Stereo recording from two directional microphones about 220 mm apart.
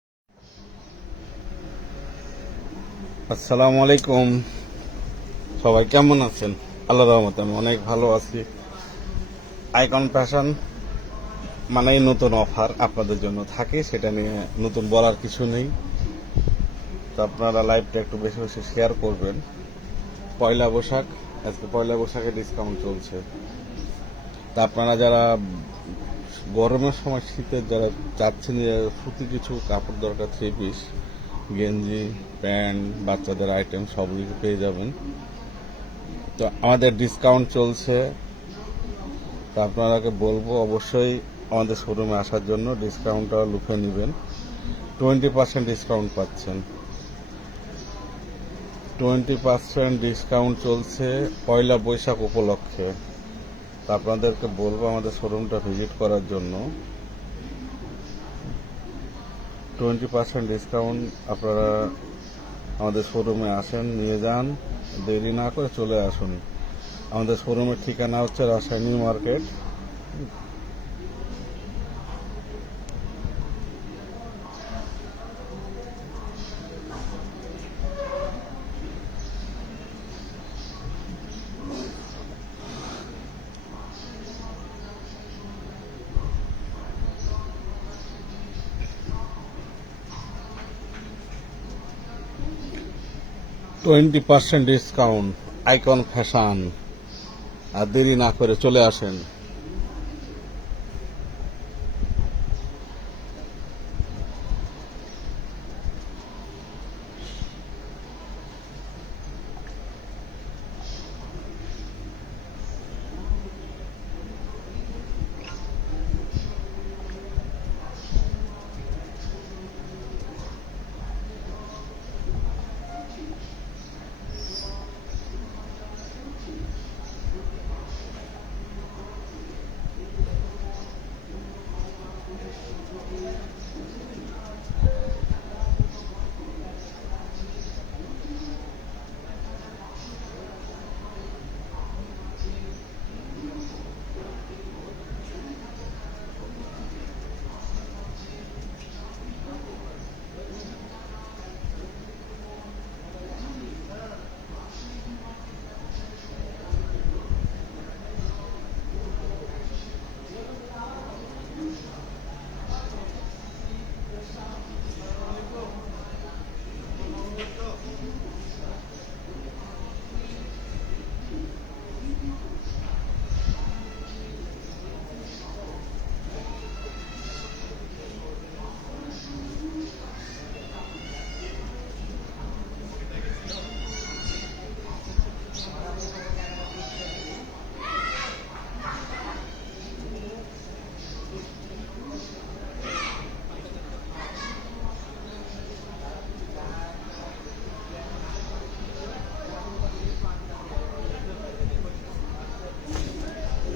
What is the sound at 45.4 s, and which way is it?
Speech, 15° right (ahead or behind).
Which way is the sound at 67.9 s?
15° right (ahead or behind).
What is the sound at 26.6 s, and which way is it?
Speech, 20° right (ahead or behind).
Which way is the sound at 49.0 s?
15° right (ahead or behind).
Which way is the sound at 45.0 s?
15° right (ahead or behind).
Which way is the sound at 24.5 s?
20° right (ahead or behind).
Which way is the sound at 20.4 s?
20° right (ahead or behind).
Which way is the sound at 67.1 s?
15° right (ahead or behind).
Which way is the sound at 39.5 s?
20° right (ahead or behind).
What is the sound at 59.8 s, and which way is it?
Speech, 15° right (ahead or behind).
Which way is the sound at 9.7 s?
15° right (ahead or behind).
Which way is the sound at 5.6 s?
20° right (ahead or behind).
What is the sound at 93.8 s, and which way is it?
Speech, 20° right (ahead or behind).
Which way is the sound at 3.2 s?
15° right (ahead or behind).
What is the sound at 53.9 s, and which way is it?
Speech, 15° right (ahead or behind).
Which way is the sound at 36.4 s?
20° right (ahead or behind).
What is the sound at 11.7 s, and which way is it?
A man's voice, 20° right (ahead or behind).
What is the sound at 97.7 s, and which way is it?
Speech, 15° right (ahead or behind).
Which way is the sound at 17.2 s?
15° right (ahead or behind).